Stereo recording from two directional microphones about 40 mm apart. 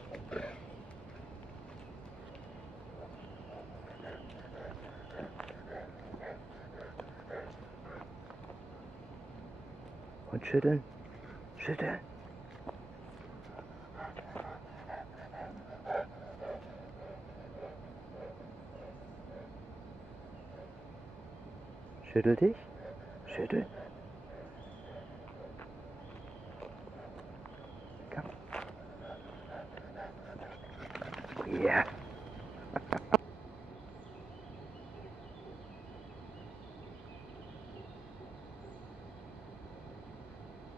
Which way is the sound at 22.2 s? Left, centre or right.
Centre.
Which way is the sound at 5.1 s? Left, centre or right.
Centre.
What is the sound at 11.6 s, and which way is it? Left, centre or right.
Speech, right.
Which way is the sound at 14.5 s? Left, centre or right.
Centre.